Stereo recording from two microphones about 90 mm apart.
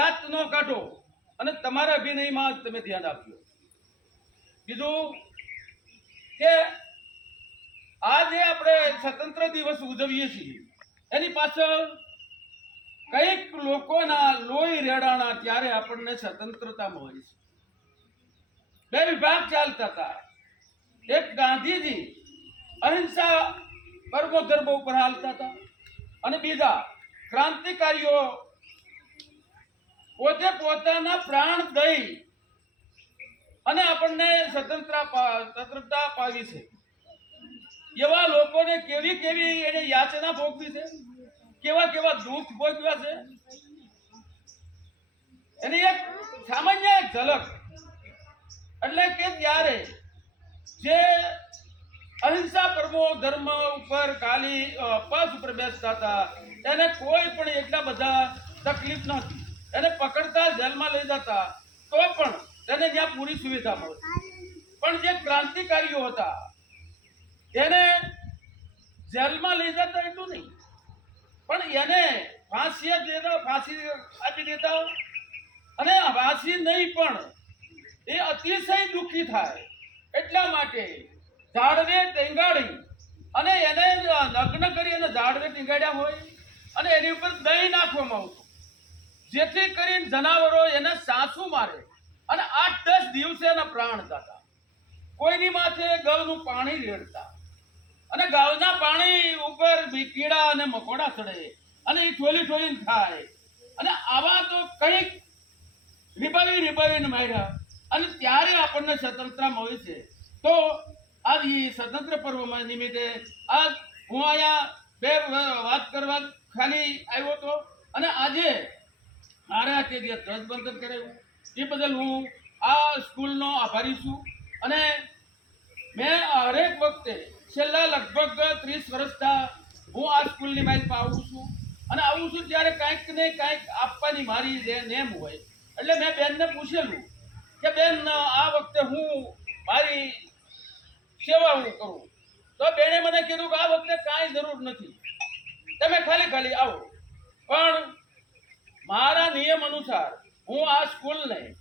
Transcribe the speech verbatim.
દાંત ન કાઢો અને તમારા અભિનયમાં તમે ધ્યાન આપજો. બીજું કે આજે આપણે સ્વતંત્ર દિવસ ઉજવીએ છીએ એની પાછળ કઈક લોકોના લોહી રેડાણા ત્યારે આપણને સ્વતંત્રતા મળી છે. બે વિભાગ ચાલતા હતા. એક ગાંધીજી અહિંસા પરમો ધર્મ ઉપર હાલતા હતા અને બીજા ક્રાંતિકારીઓ પોતે પોતાના પ્રાણ દઈ અને આપણને સ્વતંત્રતા સ્વતંત્રતા પાવી છે. એવા લોકોને કેવી કેવી એને યાચના ભોગવી છે, કેવા કેવા દુઃખ ભોગવ્યા છે એની એક સામાન્ય ઝલક. એટલે કે ત્યારે જે અહિંસા પરમો ધર્મ ઉપર ખાલી પગ ઉપર બેસતા હતા એને કોઈ પણ એટલા બધા તકલીફ નહોતી. એને પકડતા જેલમાં લઈ જતા તો પણ તેને ત્યાં પૂરી સુવિધા મળતી. પણ જે ક્રાંતિકારીઓ હતા એને જેલમાં લઈ જતા એટલું નહીં, પણ એને ફાંસી દેતા ફાંસી આપી દેતા અને ફાંસી નહીં પણ એ અતિશય દુઃખી થાય એટલા માટે ઝાડવે ટીંગાડી અને એને નગ્ન કરી અને ઝાડવે ટીંગાડ્યા હોય અને એની ઉપર દહીં નાખવામાં આવતું, જેથી કરીને જનાવરો એને સાસુ મારે અને આઠ દસ દિવસે એના પ્રાણ જતા. કોઈની માથે ગળનું પાણી રેડતા અને ગાળના પાણી ઉપર કીડા અને મકોડા ચડે અને એ ઠોલી ઠોલીને ખાય. અને આવા તો કંઈક રીબાવી રીબાવીને માર્યા અને ત્યારે આપણને સ્વતંત્રતા મળી છે. તો આ સ્વતંત્ર પર્વમાં નિમિત્તે આ હું અહીંયા બે વાત કરવા ખાલી આવ્યો હતો અને આજે મારે આ તે ધ્વજવંદન કરાવ્યું એ બદલ હું આ સ્કૂલનો આભારી છું. અને મેં હરેક વખતે છેલ્લા લગભગ ત્રીસ વર્ષથી હું આ સ્કૂલની માહિતી આવું છું અને આવું છું ત્યારે કાંઈક ને કાંઈક આપવાની મારી જે નેમ હોય એટલે મેં બેનને પૂછેલું કે બેન આ વખતે હું મારી સેવા હું કરું. તો બેને મને કીધું કે આ વખતે કાંઈ જરૂર નથી, તમે ખાલી ખાલી આવો. પણ મારા નિયમ અનુસાર હું આ સ્કૂલને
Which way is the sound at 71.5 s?
25° right (ahead or behind).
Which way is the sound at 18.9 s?
25° right (ahead or behind).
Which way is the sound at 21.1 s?
25° right (ahead or behind).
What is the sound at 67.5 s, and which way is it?
A man's voice, 25° right (ahead or behind).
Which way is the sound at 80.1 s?
35° right (ahead or behind).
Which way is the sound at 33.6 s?
20° right (ahead or behind).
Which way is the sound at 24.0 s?
30° right (ahead or behind).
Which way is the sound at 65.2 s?
25° right (ahead or behind).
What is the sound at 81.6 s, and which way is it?
A man's voice, 20° right (ahead or behind).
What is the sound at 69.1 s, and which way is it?
A man's voice, 20° right (ahead or behind).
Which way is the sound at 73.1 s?
25° right (ahead or behind).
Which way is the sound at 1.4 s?
20° right (ahead or behind).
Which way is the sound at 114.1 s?
20° right (ahead or behind).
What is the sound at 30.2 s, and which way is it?
A man's voice, 20° right (ahead or behind).